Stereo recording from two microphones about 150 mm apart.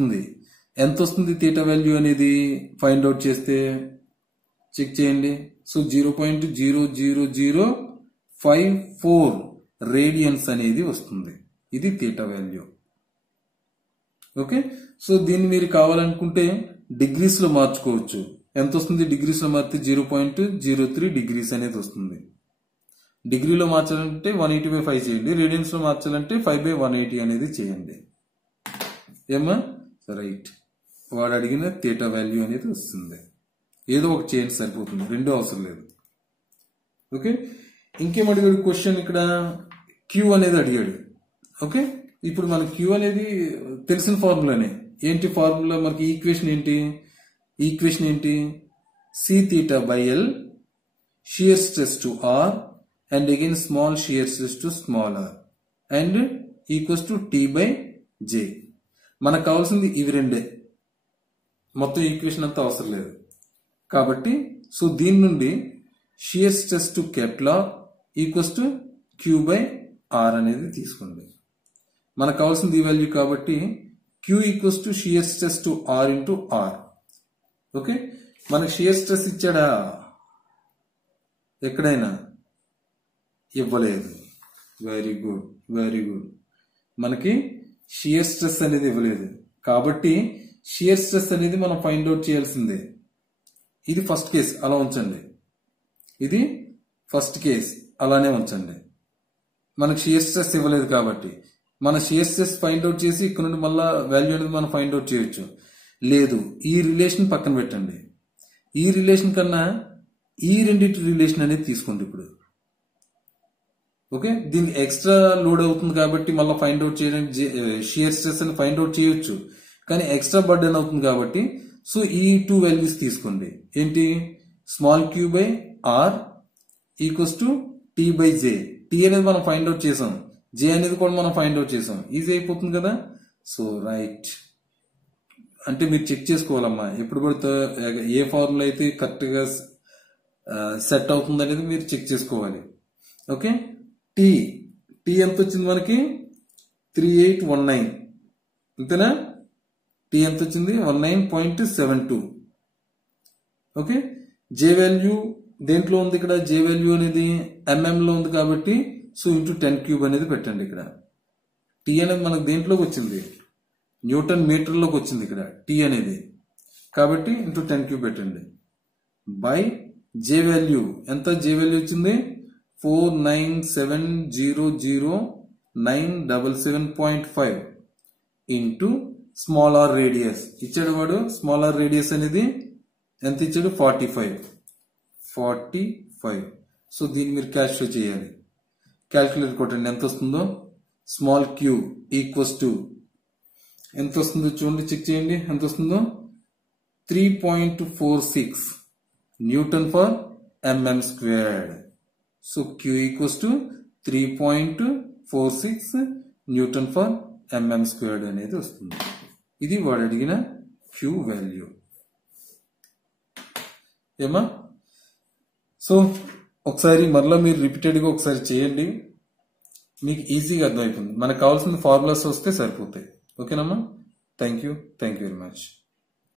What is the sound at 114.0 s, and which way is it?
Speech, 30° right (ahead or behind).